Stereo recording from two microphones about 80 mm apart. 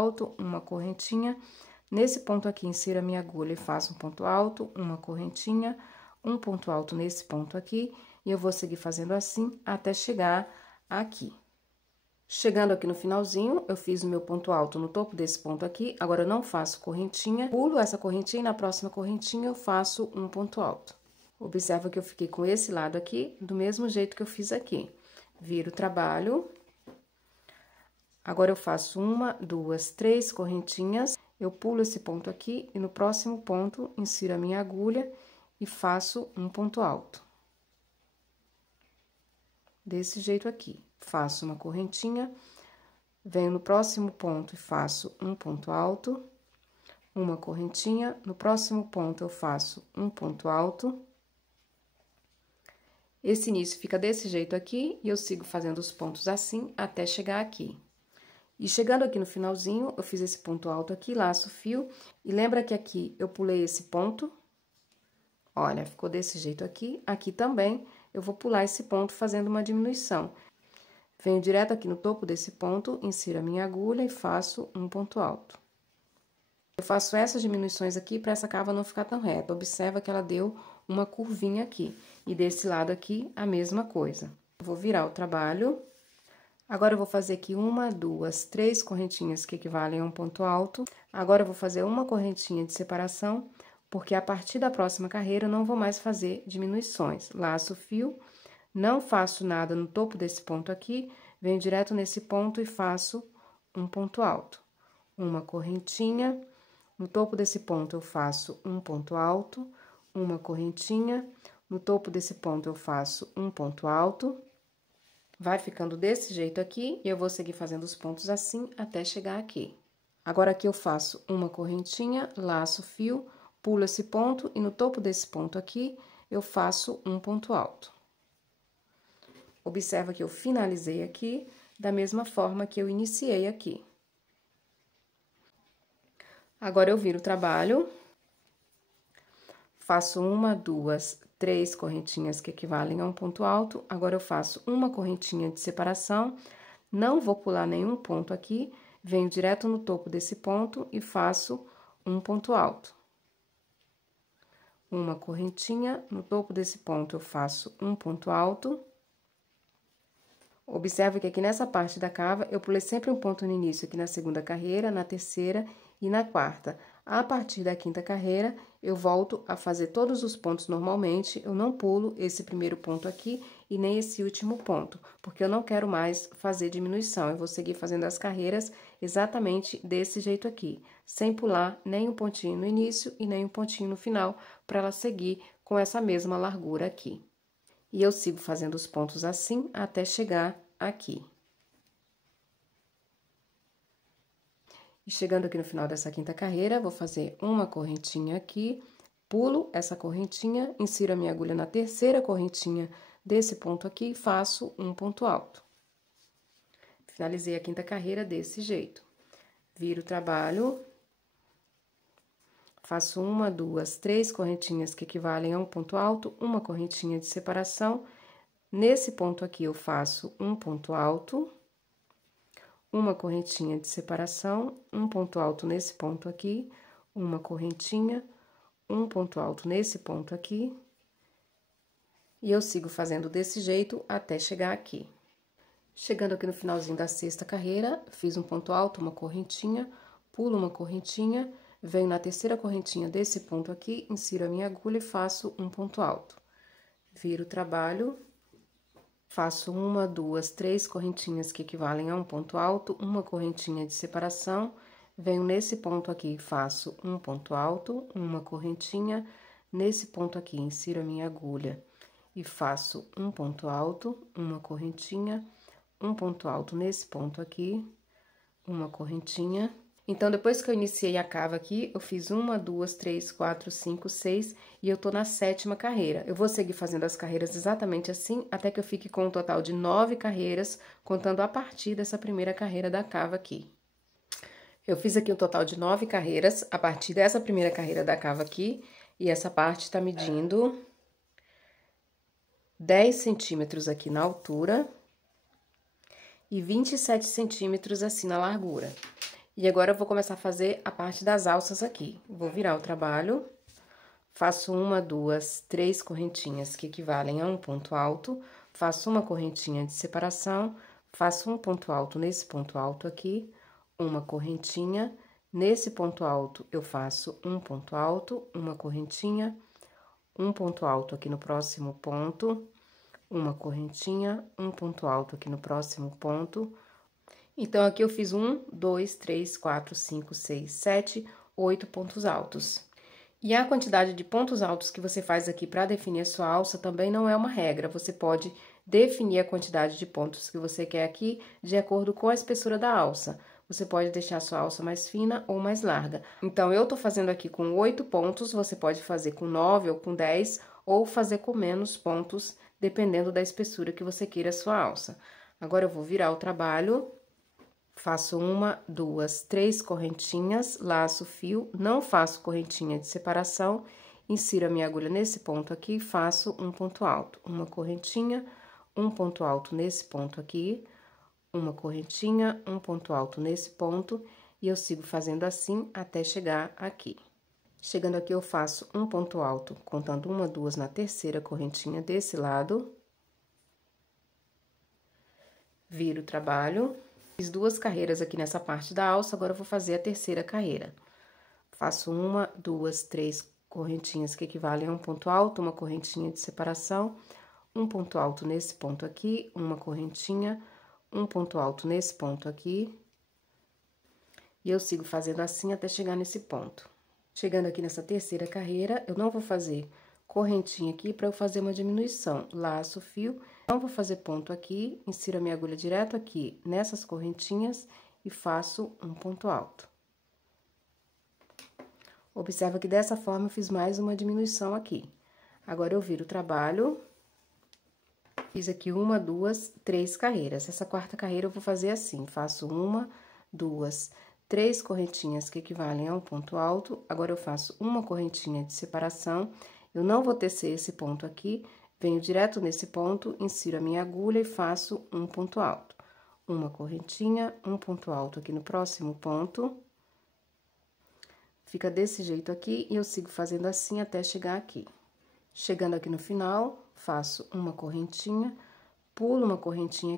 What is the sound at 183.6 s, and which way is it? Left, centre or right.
A woman's voice, centre.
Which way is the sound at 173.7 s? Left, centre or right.
Left.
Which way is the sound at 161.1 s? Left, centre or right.
Left.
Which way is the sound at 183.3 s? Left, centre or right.
Left.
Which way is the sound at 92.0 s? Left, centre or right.
Left.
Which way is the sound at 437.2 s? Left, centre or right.
Left.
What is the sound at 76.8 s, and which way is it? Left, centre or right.
Speech, left.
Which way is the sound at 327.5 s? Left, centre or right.
Centre.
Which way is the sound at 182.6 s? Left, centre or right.
Left.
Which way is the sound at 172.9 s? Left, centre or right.
Left.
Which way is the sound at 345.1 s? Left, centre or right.
Left.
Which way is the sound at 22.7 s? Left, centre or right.
Left.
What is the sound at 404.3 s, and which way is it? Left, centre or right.
Speech, centre.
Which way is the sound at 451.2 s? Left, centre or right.
Left.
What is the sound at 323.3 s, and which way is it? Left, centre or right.
Speech, left.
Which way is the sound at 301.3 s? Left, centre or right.
Left.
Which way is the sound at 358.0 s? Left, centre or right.
Left.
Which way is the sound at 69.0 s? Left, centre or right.
Left.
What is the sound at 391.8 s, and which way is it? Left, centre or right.
Speech, left.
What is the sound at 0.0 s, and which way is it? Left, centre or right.
Speech, left.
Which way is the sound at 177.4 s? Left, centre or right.
Left.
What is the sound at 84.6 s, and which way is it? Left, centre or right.
Speech, left.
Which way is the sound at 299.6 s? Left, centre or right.
Centre.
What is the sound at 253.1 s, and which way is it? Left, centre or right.
Speech, left.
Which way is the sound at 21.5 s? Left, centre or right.
Left.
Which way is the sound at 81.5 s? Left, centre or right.
Left.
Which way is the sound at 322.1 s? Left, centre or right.
Left.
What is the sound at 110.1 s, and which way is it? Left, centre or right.
Speech, left.